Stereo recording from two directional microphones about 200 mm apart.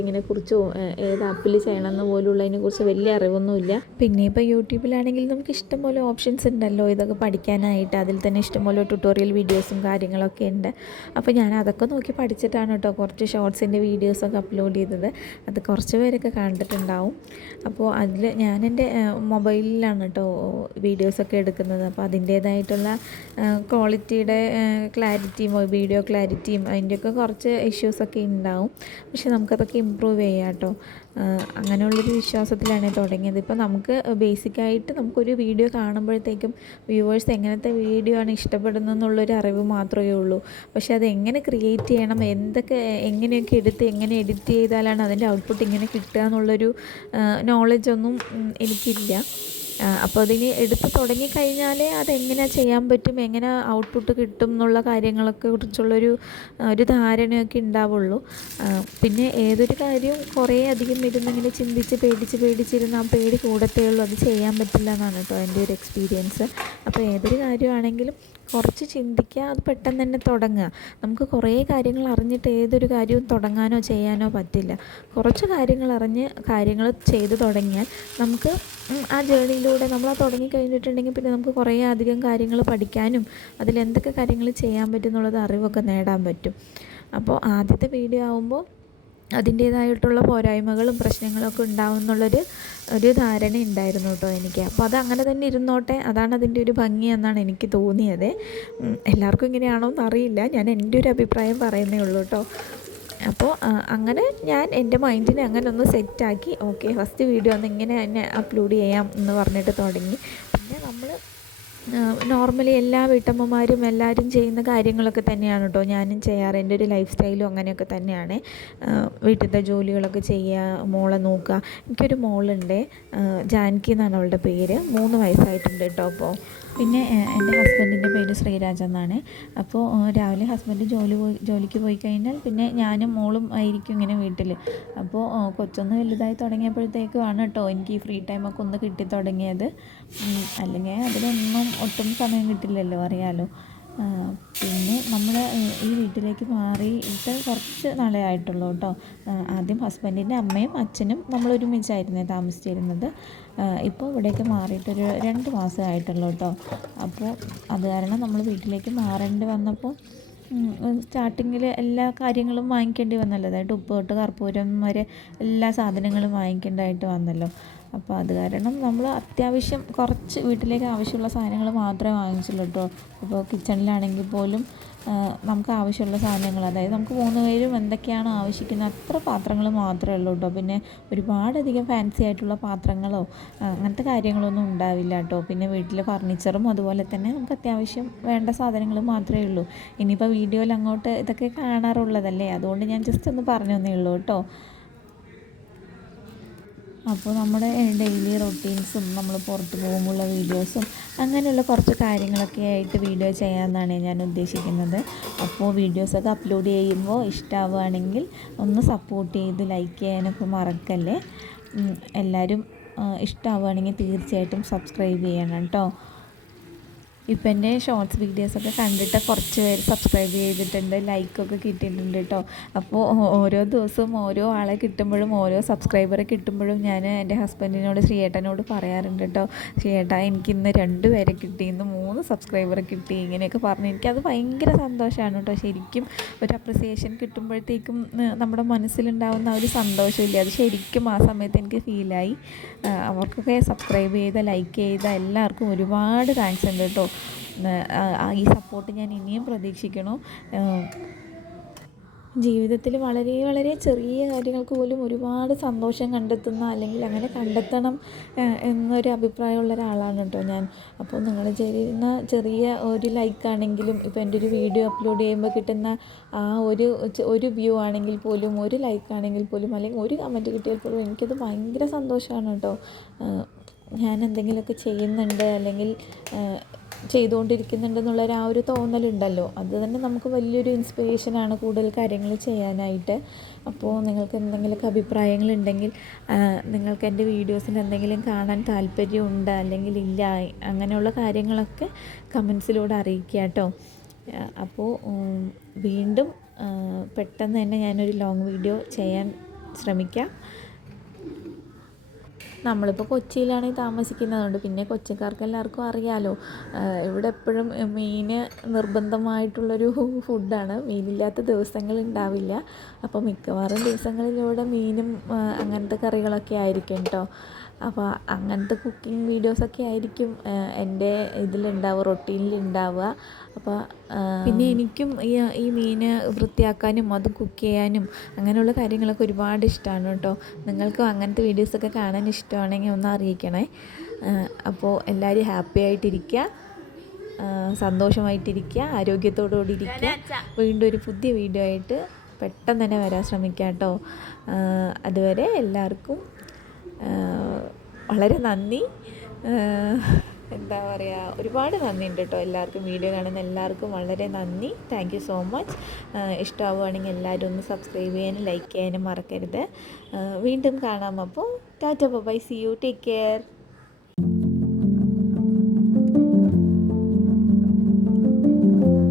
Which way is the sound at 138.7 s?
35° left (ahead or behind).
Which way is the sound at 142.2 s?
35° left (ahead or behind).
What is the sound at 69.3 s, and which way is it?
A woman's voice, 50° left (ahead or behind).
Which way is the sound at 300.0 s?
35° left (ahead or behind).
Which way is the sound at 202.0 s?
45° left (ahead or behind).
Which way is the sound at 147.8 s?
30° left (ahead or behind).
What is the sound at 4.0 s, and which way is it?
A woman's voice, 45° left (ahead or behind).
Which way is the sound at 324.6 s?
40° left (ahead or behind).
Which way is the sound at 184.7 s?
30° left (ahead or behind).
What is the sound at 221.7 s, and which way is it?
A woman's voice, 35° left (ahead or behind).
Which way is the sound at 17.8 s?
45° left (ahead or behind).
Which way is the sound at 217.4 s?
35° left (ahead or behind).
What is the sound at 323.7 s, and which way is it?
Speech, 20° left (ahead or behind).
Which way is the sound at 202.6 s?
35° left (ahead or behind).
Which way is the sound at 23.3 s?
45° left (ahead or behind).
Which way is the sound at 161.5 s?
30° left (ahead or behind).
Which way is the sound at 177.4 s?
30° left (ahead or behind).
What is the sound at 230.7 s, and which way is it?
A woman's voice, 45° left (ahead or behind).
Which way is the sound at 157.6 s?
25° left (ahead or behind).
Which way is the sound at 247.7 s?
35° left (ahead or behind).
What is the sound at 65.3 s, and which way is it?
Speech, 55° left (ahead or behind).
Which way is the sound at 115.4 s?
50° left (ahead or behind).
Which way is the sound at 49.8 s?
50° left (ahead or behind).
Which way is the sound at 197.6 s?
25° left (ahead or behind).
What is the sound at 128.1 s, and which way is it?
A woman's voice, 35° left (ahead or behind).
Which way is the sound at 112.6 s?
50° left (ahead or behind).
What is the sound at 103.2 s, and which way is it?
A woman's voice, 50° left (ahead or behind).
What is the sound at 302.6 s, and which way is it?
A woman's voice, 25° left (ahead or behind).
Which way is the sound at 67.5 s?
50° left (ahead or behind).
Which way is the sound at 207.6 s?
30° left (ahead or behind).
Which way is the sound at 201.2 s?
30° left (ahead or behind).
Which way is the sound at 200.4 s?
5° left (ahead or behind).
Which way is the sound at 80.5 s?
50° left (ahead or behind).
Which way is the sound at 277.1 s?
25° left (ahead or behind).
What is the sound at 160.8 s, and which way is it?
Speech, 30° left (ahead or behind).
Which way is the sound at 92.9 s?
50° left (ahead or behind).